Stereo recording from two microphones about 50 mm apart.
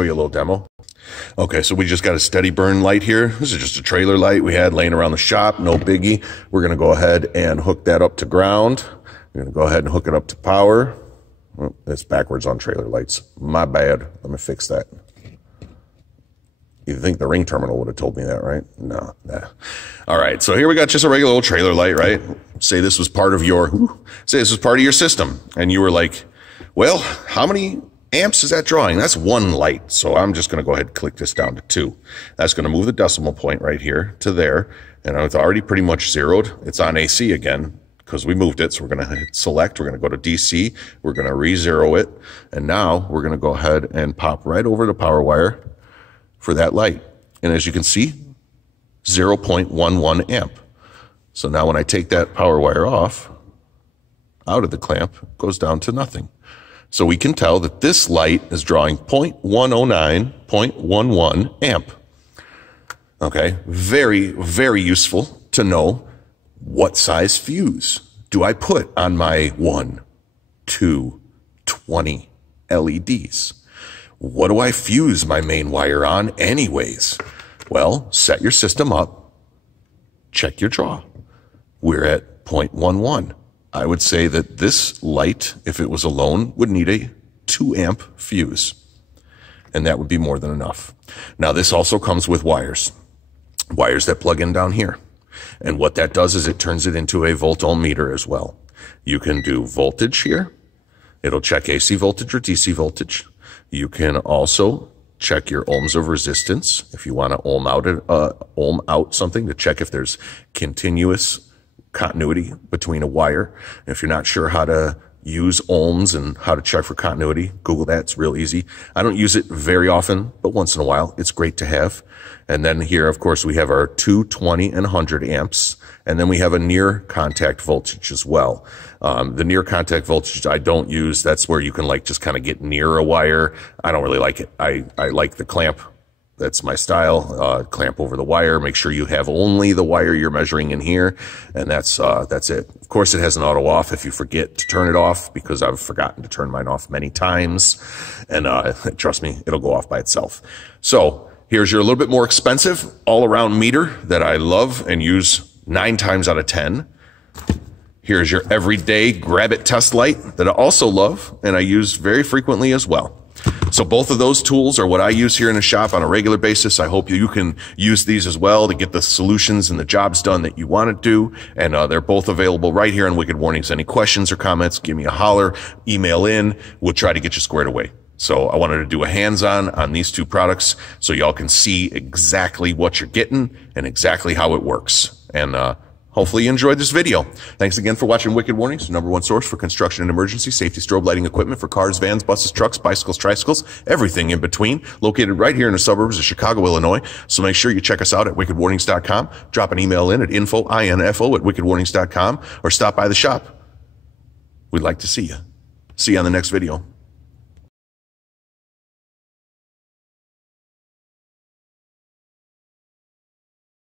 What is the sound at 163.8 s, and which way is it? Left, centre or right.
Speech, centre.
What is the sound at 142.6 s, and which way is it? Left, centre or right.
Speech, right.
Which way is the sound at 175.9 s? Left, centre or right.
Left.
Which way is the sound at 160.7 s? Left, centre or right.
Centre.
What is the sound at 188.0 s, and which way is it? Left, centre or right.
Speech, right.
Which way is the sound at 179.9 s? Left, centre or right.
Right.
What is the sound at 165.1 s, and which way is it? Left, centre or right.
Speech, centre.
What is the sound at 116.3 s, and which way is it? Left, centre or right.
Speech, right.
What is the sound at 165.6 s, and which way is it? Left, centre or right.
Speech, centre.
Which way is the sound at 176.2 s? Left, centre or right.
Left.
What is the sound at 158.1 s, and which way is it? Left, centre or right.
Speech, centre.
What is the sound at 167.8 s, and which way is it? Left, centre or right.
Speech, right.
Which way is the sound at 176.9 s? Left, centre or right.
Centre.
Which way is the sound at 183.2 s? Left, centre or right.
Centre.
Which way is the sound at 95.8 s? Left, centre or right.
Right.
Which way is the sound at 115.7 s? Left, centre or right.
Right.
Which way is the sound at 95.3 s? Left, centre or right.
Right.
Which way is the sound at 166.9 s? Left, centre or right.
Left.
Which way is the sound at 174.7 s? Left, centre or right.
Right.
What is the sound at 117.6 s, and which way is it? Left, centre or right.
Speech, right.